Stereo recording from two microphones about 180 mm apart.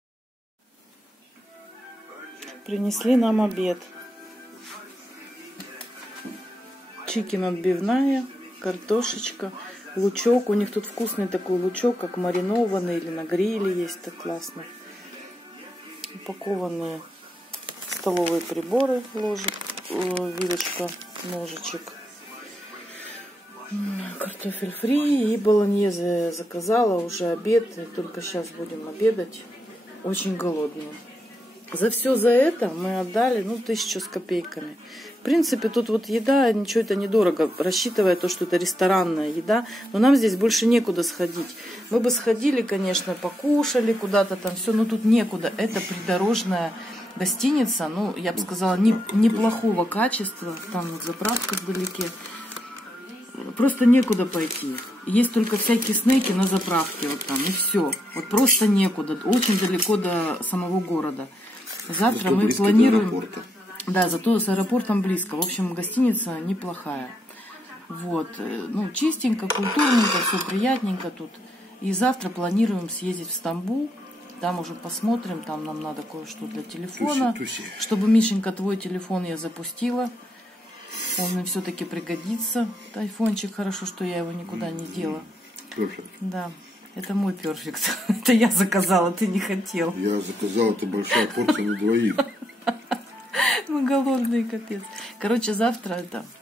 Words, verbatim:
Принесли нам обед. Чикен отбивная, картошечка, лучок. У них тут вкусный такой лучок, как маринованный или на гриле есть, так классно. Упакованные столовые приборы, ложек, вилочка, ножичек. Картофель фри и болоньезе заказала, уже обед, и только сейчас будем обедать. Очень голодные. За все за это мы отдали, ну, тысячу с копейками. В принципе, тут вот еда, ничего это недорого, рассчитывая то, что это ресторанная еда. Но нам здесь больше некуда сходить. Мы бы сходили, конечно, покушали куда-то там все, но тут некуда. Это придорожная гостиница, ну, я бы сказала, не, неплохого качества. Там вот заправка вдалеке. Просто некуда пойти. Есть только всякие снеки на заправке, вот там, и все. Вот просто некуда. Очень далеко до самого города. Завтра зато мы планируем... Да, зато с аэропортом близко. В общем, гостиница неплохая. Вот. Ну, чистенько, культурненько, все приятненько тут. И завтра планируем съездить в Стамбул. Там уже посмотрим. Там нам надо кое-что для телефона. Туси, туси. Чтобы, Мишенька, твой телефон я запустила. Он мне все-таки пригодится. Айфончик, хорошо, что я его никуда не дела. Перфект. Да. Это мой перфект. Это я заказала, ты не хотел. Я заказал, это большая порция на двоих. Мы голодные, капец. Короче, завтра это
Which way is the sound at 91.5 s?
65° right (ahead or behind).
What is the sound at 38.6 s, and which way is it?
Speech, centre (ahead or behind).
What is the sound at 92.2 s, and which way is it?
Speech, centre (ahead or behind).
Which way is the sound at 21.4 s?
Centre (ahead or behind).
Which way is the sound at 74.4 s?
5° left (ahead or behind).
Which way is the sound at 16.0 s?
Centre (ahead or behind).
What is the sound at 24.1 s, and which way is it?
Speech, 10° left (ahead or behind).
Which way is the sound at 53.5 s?
10° left (ahead or behind).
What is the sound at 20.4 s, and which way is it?
Speech, 25° right (ahead or behind).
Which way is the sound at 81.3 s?
Centre (ahead or behind).